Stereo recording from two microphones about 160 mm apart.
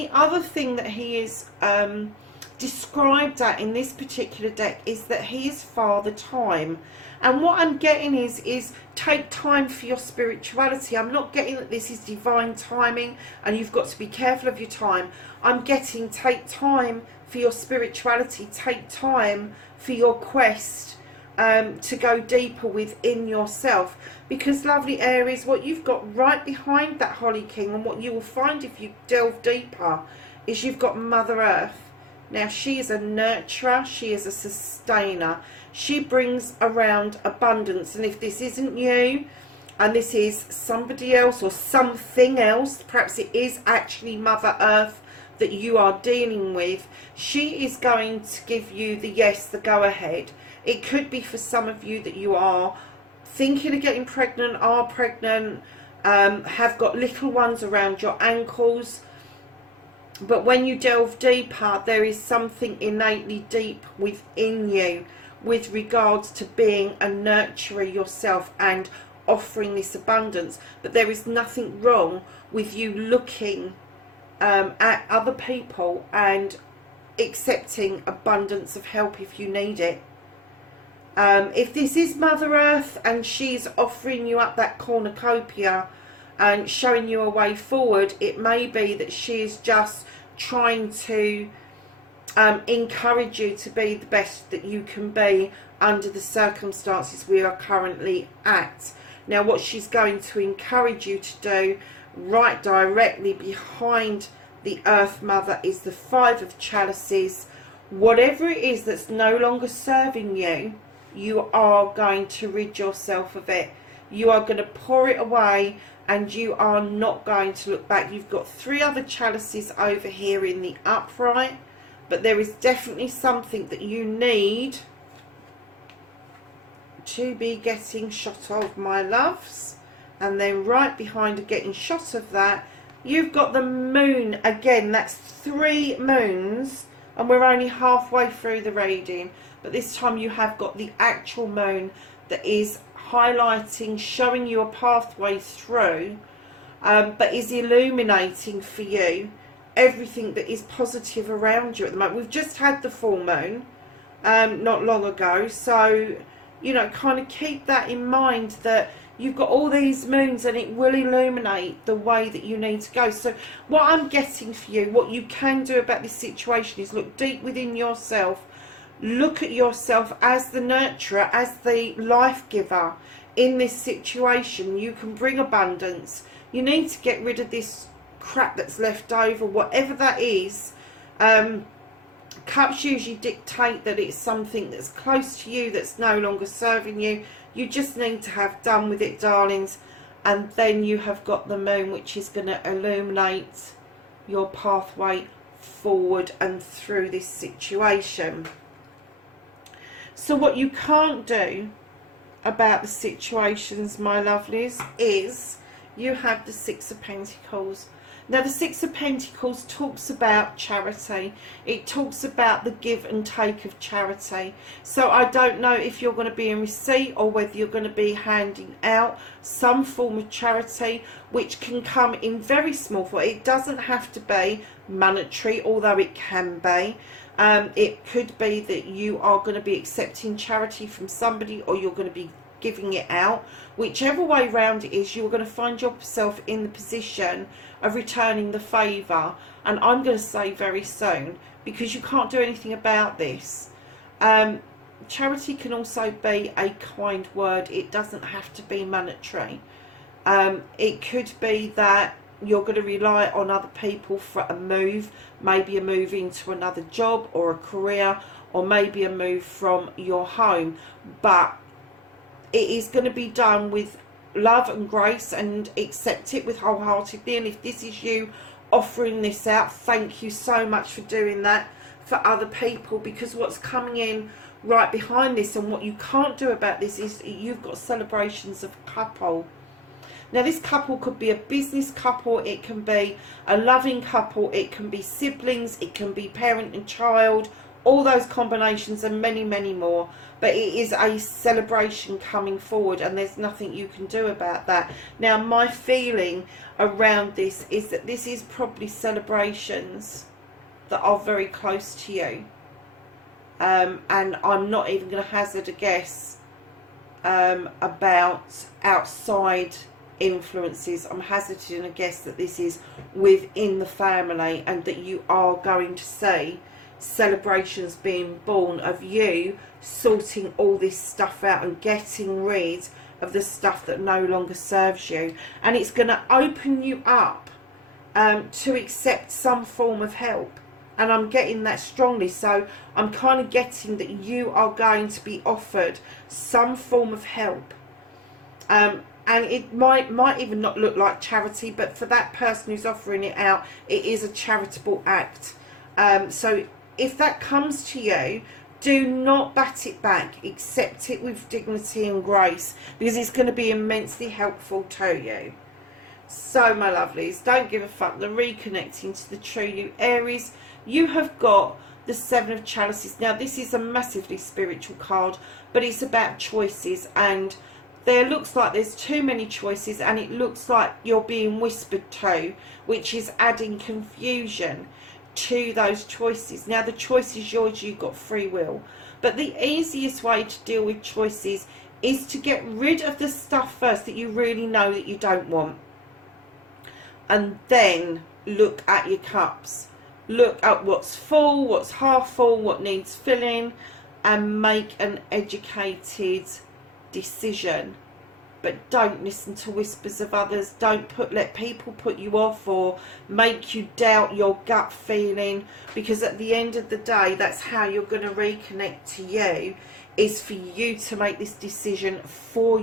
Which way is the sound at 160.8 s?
55° right (ahead or behind).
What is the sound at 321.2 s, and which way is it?
A woman's voice, 55° right (ahead or behind).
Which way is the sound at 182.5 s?
55° right (ahead or behind).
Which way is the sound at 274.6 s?
65° right (ahead or behind).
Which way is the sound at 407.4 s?
65° right (ahead or behind).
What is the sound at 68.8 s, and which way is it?
Speech, 60° right (ahead or behind).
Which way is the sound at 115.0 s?
50° right (ahead or behind).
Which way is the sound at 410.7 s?
55° right (ahead or behind).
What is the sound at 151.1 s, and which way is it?
Speech, 55° right (ahead or behind).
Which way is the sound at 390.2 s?
45° right (ahead or behind).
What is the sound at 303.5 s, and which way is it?
A woman's voice, 45° right (ahead or behind).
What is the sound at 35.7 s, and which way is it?
Speech, 55° right (ahead or behind).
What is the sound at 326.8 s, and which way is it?
A woman's voice, 60° right (ahead or behind).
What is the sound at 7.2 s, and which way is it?
A woman's voice, 50° right (ahead or behind).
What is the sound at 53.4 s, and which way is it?
Speech, 65° right (ahead or behind).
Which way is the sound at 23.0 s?
60° right (ahead or behind).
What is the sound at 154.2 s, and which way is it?
Speech, 55° right (ahead or behind).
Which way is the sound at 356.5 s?
60° right (ahead or behind).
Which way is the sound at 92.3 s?
60° right (ahead or behind).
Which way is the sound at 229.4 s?
45° right (ahead or behind).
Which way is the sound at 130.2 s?
55° right (ahead or behind).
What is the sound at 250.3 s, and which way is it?
Speech, 45° right (ahead or behind).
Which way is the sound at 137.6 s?
55° right (ahead or behind).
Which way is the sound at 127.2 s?
55° right (ahead or behind).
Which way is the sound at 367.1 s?
45° right (ahead or behind).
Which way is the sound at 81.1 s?
60° right (ahead or behind).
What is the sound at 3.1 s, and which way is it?
A woman's voice, 45° right (ahead or behind).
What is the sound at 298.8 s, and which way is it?
A woman's voice, 45° right (ahead or behind).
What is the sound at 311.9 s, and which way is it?
A woman's voice, 45° right (ahead or behind).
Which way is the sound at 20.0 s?
60° right (ahead or behind).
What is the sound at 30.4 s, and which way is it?
Speech, 60° right (ahead or behind).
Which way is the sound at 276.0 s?
60° right (ahead or behind).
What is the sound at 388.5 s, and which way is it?
Speech, 45° right (ahead or behind).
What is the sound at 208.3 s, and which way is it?
Speech, 50° right (ahead or behind).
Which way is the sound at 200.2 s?
45° right (ahead or behind).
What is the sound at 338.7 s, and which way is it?
A woman's voice, 55° right (ahead or behind).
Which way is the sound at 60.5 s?
65° right (ahead or behind).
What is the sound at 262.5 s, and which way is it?
A woman's voice, 45° right (ahead or behind).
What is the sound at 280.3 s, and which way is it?
A woman's voice, 45° right (ahead or behind).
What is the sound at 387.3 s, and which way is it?
Speech, 50° right (ahead or behind).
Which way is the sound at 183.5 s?
55° right (ahead or behind).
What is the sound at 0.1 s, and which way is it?
A woman's voice, 50° right (ahead or behind).